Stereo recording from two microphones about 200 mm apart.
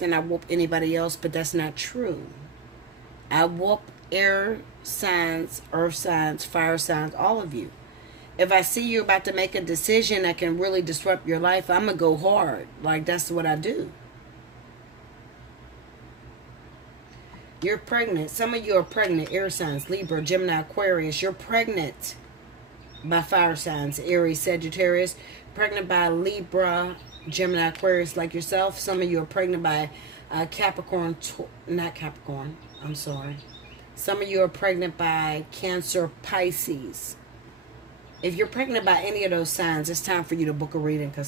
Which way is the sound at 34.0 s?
50° right (ahead or behind).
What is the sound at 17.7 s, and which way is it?
Speech, 55° right (ahead or behind).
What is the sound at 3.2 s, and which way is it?
A woman's voice, 55° right (ahead or behind).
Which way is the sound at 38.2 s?
55° right (ahead or behind).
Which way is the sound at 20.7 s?
50° right (ahead or behind).